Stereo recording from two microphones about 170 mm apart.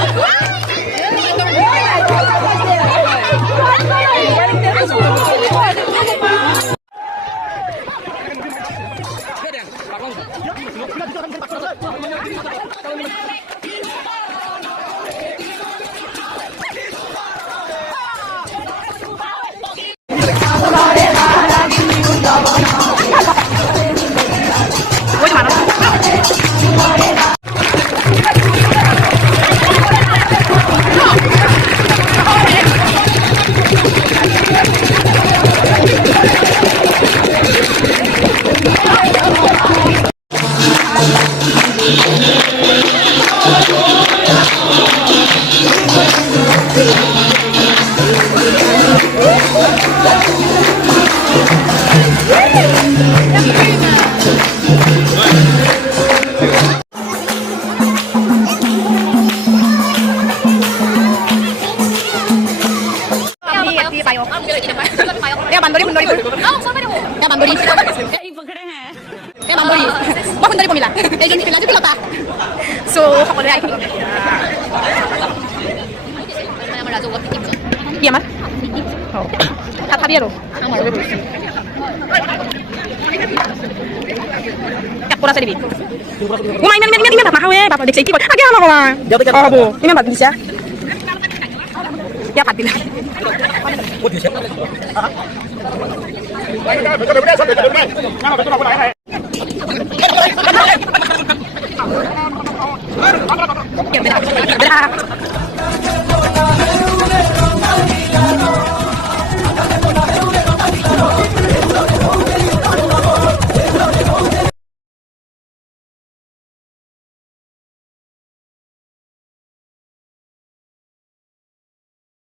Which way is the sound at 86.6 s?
Centre (ahead or behind).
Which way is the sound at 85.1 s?
Centre (ahead or behind).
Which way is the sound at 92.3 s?
10° left (ahead or behind).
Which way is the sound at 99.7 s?
65° right (ahead or behind).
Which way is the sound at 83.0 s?
80° left.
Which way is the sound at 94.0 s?
65° left (ahead or behind).